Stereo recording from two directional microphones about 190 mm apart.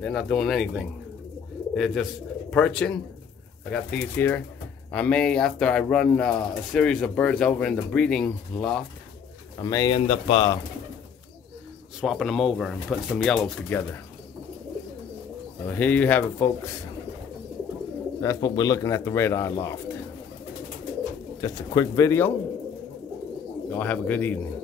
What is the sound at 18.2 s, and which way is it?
Speech, 20° left (ahead or behind).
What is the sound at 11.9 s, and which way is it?
Speech, centre (ahead or behind).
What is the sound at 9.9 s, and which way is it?
Speech, 30° left (ahead or behind).